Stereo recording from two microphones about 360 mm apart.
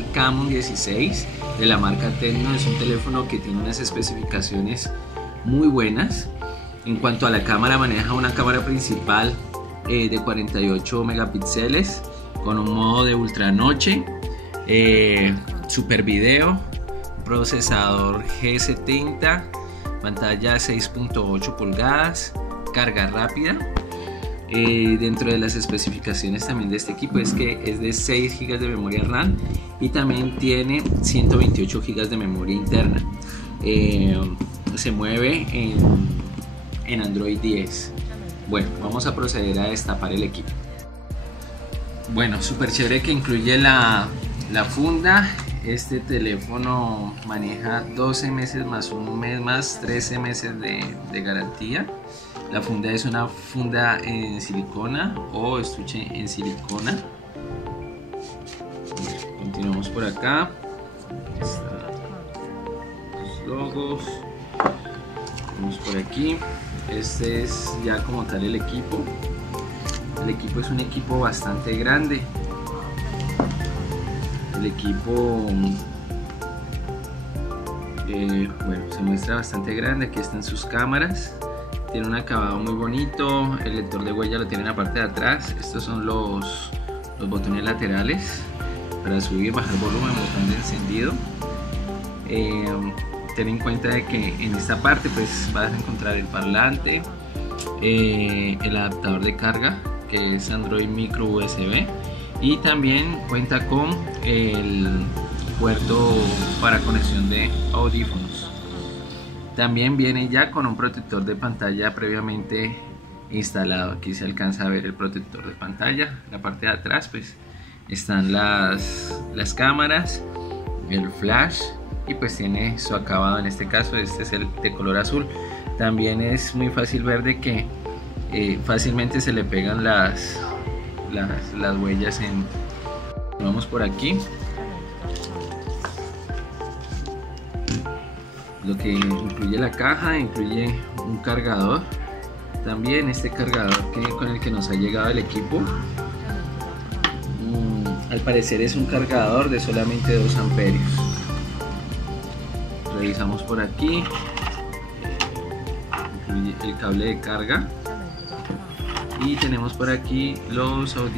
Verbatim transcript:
Camon dieciséis de la marca Tecno. Es un teléfono que tiene unas especificaciones muy buenas. En cuanto a la cámara, maneja una cámara principal eh, de cuarenta y ocho megapíxeles con un modo de ultranoche, eh, super video, procesador G setenta, pantalla seis punto ocho pulgadas, carga rápida. Eh, dentro de las especificaciones también de este equipo es que es de seis gigas de memoria RAM y también tiene ciento veintiocho gigas de memoria interna. Eh, se mueve en, en Android diez. Bueno, vamos a proceder a destapar el equipo. Bueno, súper chévere que incluye la, la funda. Este teléfono maneja doce meses más un mes más, trece meses de, de garantía. La funda es una funda en silicona o estuche en silicona. Bueno, continuamos por acá. Los logos. Vamos por aquí. Este es ya como tal el equipo. El equipo es un equipo bastante grande. El equipo eh, bueno, se muestra bastante grande. Aquí están sus cámaras. Tiene un acabado muy bonito. El lector de huella lo tiene en la parte de atrás. Estos son los, los botones laterales para subir y bajar volumen, botón de encendido. Eh, ten en cuenta de que en esta parte pues vas a encontrar el parlante, eh, el adaptador de carga que es Android micro U S B, y también cuenta con el puerto para conexión de audífonos. También viene ya con un protector de pantalla previamente instalado. Aquí se alcanza a ver el protector de pantalla. En la parte de atrás pues están las, las cámaras, el flash, y pues tiene su acabado. En este caso este es el de color azul. También es muy fácil ver de que eh, fácilmente se le pegan las, las, las huellas en... Vamos por aquí. Lo que incluye la caja, incluye un cargador. También este cargador que, con el que nos ha llegado el equipo. Mm, al parecer es un cargador de solamente dos amperios. Revisamos por aquí. Incluye el cable de carga. Y tenemos por aquí los audífonos.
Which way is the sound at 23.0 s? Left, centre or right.
Right.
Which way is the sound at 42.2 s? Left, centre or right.
Centre.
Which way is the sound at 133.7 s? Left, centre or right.
Centre.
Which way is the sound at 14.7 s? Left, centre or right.
Right.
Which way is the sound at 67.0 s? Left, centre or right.
Centre.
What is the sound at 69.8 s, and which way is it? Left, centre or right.
Music, centre.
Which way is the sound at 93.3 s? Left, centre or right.
Centre.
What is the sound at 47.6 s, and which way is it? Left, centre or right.
Speech, centre.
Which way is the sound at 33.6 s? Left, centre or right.
Centre.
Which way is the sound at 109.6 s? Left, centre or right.
Centre.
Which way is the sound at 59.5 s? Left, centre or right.
Centre.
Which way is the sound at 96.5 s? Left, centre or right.
Centre.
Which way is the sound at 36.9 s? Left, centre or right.
Centre.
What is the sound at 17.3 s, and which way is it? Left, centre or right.
Speech, right.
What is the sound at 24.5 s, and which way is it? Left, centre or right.
Speech, centre.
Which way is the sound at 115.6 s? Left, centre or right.
Centre.